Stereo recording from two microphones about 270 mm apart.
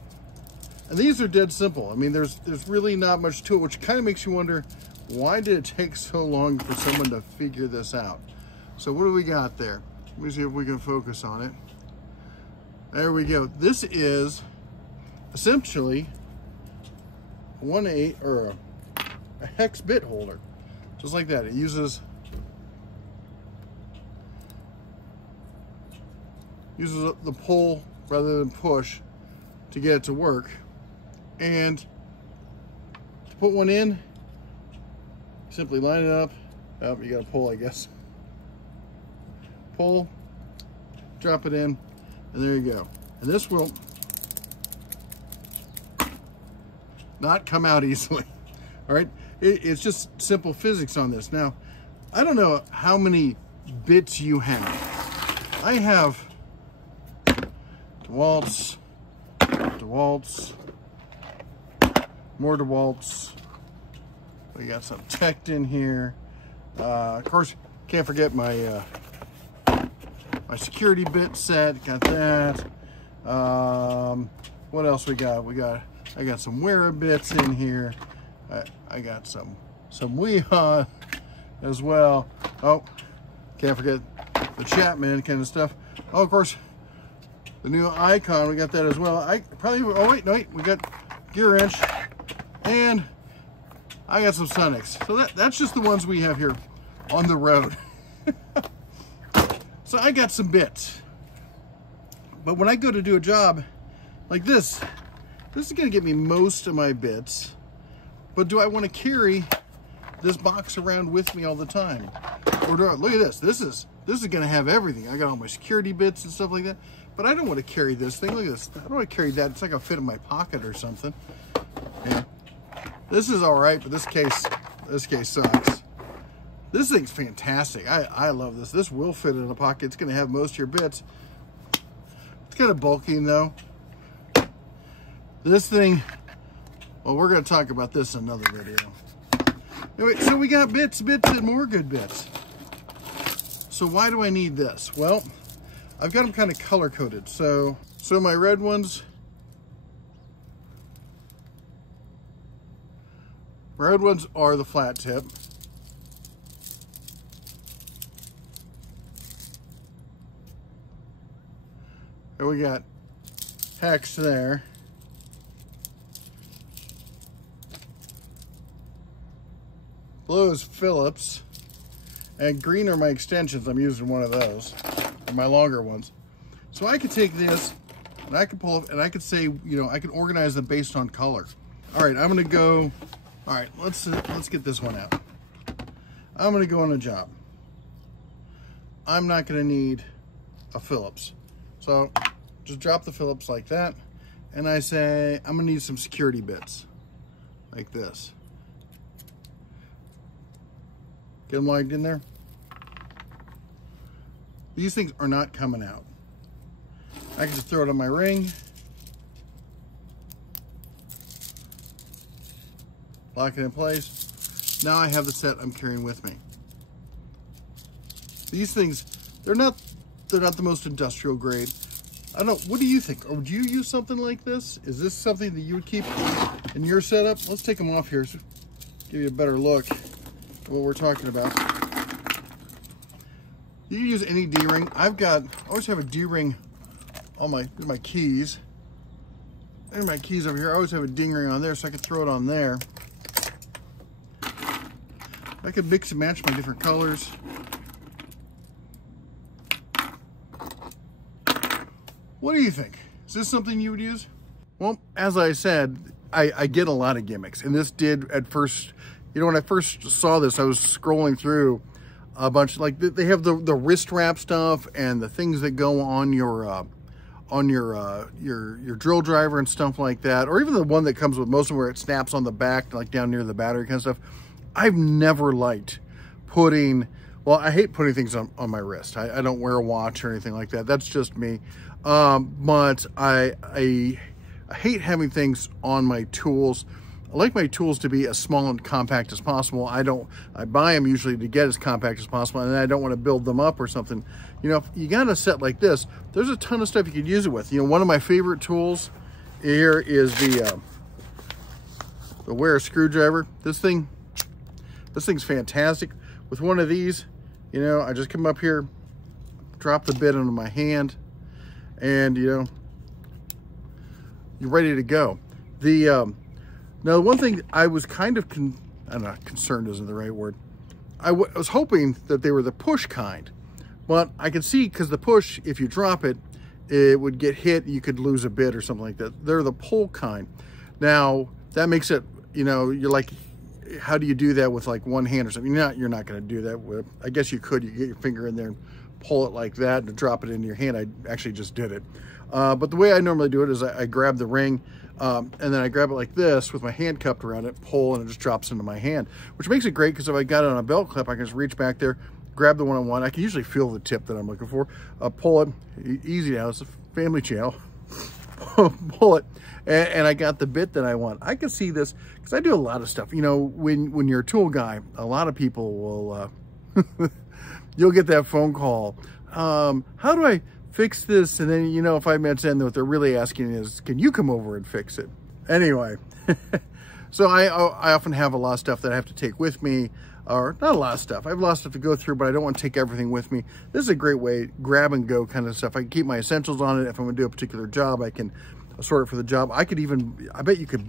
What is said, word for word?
And these are dead simple. I mean, there's there's really not much to it, which kind of makes you wonder, why did it take so long for someone to figure this out? So what do we got there? Let me see if we can focus on it. There we go. This is essentially one eight or a, a hex bit holder, just like that. It uses uses the pull rather than push to get it to work. And to put one in, simply line it up. Oh, you gotta pull, I guess. Pull, drop it in, and there you go. And this will not come out easily. All right, it, it's just simple physics on this. Now, I don't know how many bits you have. I have DeWalt's, DeWalt's, more DeWalt's. We got some Tekton here. Uh, of course, can't forget my uh, my security bit set. Got that. Um, what else we got? We got I got some Wera bits in here. I, I got some some Wiha as well. Oh, can't forget the Chapman kind of stuff. Oh, of course, the new Icon. We got that as well. I probably. Oh wait, no wait. We got gear wrench, and I got some Sonics. So that that's just the ones we have here on the road. So I got some bits. But when I go to do a job like this, this is gonna get me most of my bits. But do I wanna carry this box around with me all the time? Or do I, look at this, this is, this is gonna have everything. I got all my security bits and stuff like that, but I don't wanna carry this thing. Look at this, I don't wanna carry that. It's like a fit in my pocket or something. Yeah. This is all right, but this case, this case sucks. This thing's fantastic. I, I love this. This will fit in a pocket. It's gonna have most of your bits. It's kind of bulky though. This thing, well, we're gonna talk about this in another video. Anyway, so we got bits, bits, and more good bits. So why do I need this? Well, I've got them kind of color coded. So, so my red ones, red ones are the flat tip. And we got hex there. Blue is Phillips. And green are my extensions. I'm using one of those, or my longer ones. So I could take this and I could pull it and I could say, you know, I could organize them based on color. All right, I'm gonna go. All right, let's uh, let's get this one out. I'm gonna go on a job. I'm not gonna need a Phillips, so just drop the Phillips like that, and I say I'm gonna need some security bits. like this. Get them logged in there. These things are not coming out. I can just throw it on my ring, lock it in place. Now I have the set I'm carrying with me. These things, they're not they're not the most industrial grade. I don't know, what do you think? Or would you use something like this? Is this something that you would keep in your setup? Let's take them off here so give you a better look at what we're talking about. You can use any D-ring. I've got, I always have a D-ring on my, my keys. There's my keys over here. I always have a D-ring on there so I can throw it on there. I could mix and match my different colors. What do you think? Is this something you would use? Well, as I said, I, I get a lot of gimmicks. And this did at first, you know, when I first saw this, I was scrolling through a bunch, like they have the, the wrist wrap stuff and the things that go on your, uh, on your, uh, your, your drill driver and stuff like that. Or even the one that comes with most of them where it snaps on the back, like down near the battery kind of stuff. I've never liked putting, well, I hate putting things on, on my wrist. I, I don't wear a watch or anything like that. That's just me. Um, but I, I, I hate having things on my tools. I like my tools to be as small and compact as possible. I don't, I buy them usually to get as compact as possible, and I don't want to build them up or something. You know, if you got a set like this, there's a ton of stuff you could use it with. You know, one of my favorite tools here is the, uh, the Ware screwdriver. This thing, this thing's fantastic. With one of these, you know, I just come up here, drop the bit into my hand, and you know, you're ready to go. The um, now one thing I was kind of con I don't know, concerned isn't the right word. I, w I was hoping that they were the push kind, but I could see because the push, if you drop it, it would get hit. You could lose a bit or something like that. They're the pull kind. Now that makes it, you know, you're like, how do you do that with like one hand or something? You're not, you're not going to do that with. I guess you could. You get your finger in there and pull it like that and drop it into your hand. I actually just did it. Uh, but the way I normally do it is I, I grab the ring um, and then I grab it like this with my hand cupped around it, pull, and it just drops into my hand, which makes it great because if I got it on a belt clip, I can just reach back there, grab the one I want. I can usually feel the tip that I'm looking for, uh, pull it, easy now, it's a family channel, pull it, and, and I got the bit that I want. I can see this because I do a lot of stuff. You know, when, when you're a tool guy, a lot of people will, uh, you'll get that phone call. Um, how do I fix this? And then, you know, if I mention what they're really asking is, can you come over and fix it? Anyway, so I, I often have a lot of stuff that I have to take with me, or not a lot of stuff. I have a lot of stuff to go through, but I don't want to take everything with me. This is a great way, grab and go kind of stuff. I can keep my essentials on it. If I'm going to do a particular job, I can sort it for the job. I could even, I bet you could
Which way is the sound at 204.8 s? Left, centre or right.
Left.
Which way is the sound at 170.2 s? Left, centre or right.
Left.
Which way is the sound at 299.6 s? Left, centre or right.
Centre.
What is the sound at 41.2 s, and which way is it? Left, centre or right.
Speech, left.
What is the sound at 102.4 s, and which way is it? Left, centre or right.
Speech, left.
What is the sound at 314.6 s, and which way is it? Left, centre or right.
Speech, centre.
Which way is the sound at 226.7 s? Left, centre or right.
Left.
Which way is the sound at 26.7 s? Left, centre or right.
Left.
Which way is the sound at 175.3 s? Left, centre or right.
Left.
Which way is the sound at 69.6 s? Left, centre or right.
Centre.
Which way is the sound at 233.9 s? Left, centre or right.
Left.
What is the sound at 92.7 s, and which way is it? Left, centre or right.
Speech, left.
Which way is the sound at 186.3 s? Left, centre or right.
Left.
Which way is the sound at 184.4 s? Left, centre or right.
Left.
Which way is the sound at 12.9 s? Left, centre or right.
Left.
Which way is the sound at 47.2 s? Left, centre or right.
Left.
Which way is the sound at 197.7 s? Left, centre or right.
Left.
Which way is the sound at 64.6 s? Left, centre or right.
Left.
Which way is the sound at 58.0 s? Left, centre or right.
Left.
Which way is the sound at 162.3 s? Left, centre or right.
Left.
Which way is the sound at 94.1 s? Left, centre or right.
Left.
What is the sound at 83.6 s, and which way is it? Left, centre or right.
Speech, left.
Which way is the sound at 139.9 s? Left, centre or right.
Left.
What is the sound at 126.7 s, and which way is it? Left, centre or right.
Speech, left.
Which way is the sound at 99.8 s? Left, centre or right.
Left.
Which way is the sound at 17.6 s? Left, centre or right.
Left.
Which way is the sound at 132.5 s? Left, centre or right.
Left.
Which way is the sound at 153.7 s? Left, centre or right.
Left.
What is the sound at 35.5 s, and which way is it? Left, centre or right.
Speech, left.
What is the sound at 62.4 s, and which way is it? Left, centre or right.
Speech, left.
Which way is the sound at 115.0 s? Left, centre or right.
Left.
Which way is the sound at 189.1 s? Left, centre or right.
Left.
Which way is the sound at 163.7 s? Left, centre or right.
Left.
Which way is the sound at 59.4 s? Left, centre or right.
Centre.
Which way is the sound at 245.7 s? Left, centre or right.
Left.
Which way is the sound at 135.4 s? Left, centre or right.
Left.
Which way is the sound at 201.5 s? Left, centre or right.
Left.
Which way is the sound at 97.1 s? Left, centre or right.
Left.